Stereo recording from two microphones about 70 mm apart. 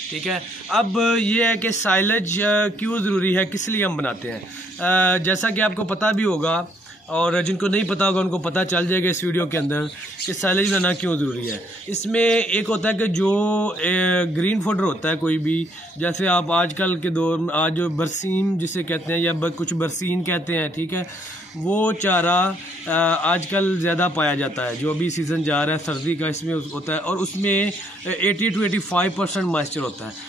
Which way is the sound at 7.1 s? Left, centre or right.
Centre.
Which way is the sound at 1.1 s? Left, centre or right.
Centre.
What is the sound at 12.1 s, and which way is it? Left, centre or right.
Mantra, centre.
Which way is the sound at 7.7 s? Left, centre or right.
Centre.